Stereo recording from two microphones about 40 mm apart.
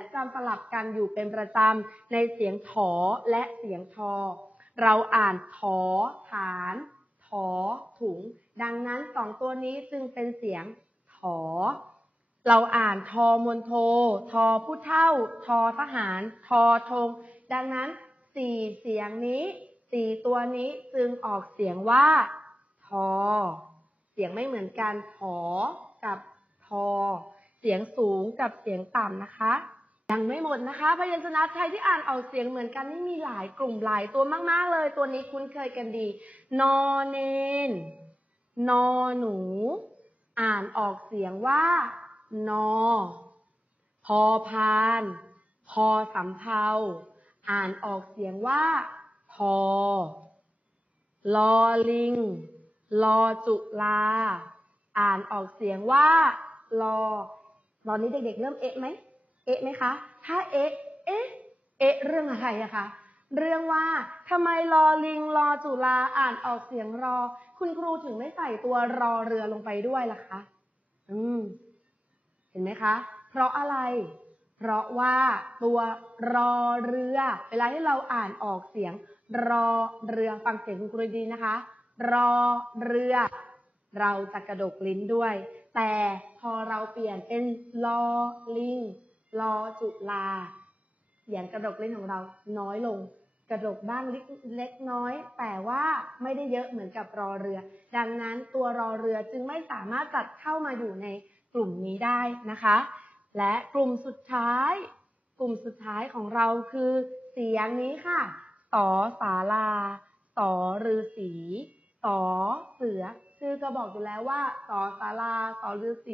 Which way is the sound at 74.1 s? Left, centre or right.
Right.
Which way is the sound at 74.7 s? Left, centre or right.
Right.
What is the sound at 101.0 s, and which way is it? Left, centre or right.
Child singing, right.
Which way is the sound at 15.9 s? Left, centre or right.
Right.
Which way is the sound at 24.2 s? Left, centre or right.
Right.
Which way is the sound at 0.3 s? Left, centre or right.
Right.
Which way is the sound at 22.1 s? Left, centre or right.
Right.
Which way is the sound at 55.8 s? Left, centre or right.
Right.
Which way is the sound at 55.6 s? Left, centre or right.
Right.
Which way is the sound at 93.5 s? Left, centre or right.
Right.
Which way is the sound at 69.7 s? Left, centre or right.
Right.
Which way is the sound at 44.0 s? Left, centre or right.
Right.